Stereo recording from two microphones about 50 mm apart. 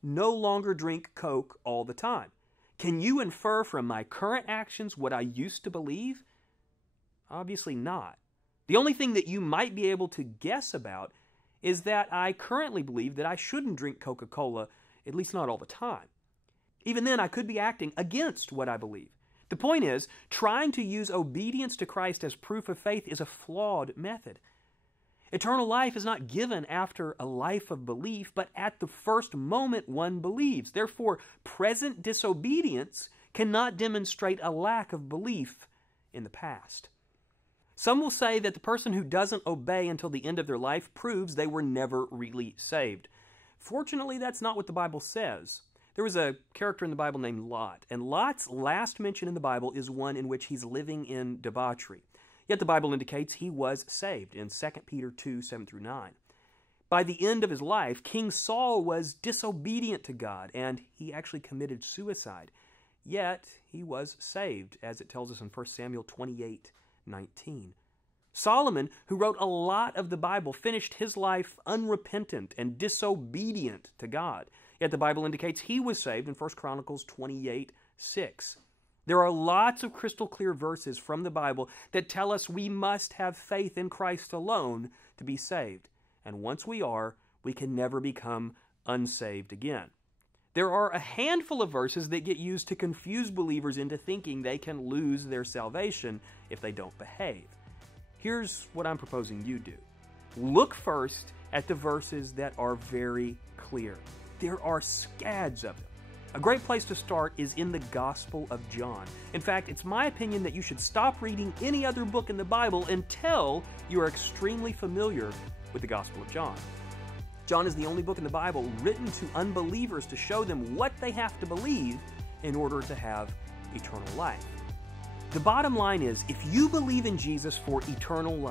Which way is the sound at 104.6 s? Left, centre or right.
Left.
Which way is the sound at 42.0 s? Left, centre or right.
Left.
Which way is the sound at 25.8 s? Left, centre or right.
Left.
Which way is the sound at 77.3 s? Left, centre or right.
Left.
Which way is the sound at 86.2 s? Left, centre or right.
Left.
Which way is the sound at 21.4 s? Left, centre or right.
Left.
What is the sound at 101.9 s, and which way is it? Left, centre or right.
Speech, left.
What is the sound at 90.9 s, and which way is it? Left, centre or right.
Speech, left.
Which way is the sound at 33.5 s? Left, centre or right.
Left.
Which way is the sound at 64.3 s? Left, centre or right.
Left.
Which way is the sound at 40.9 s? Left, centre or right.
Left.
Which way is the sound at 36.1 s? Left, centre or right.
Left.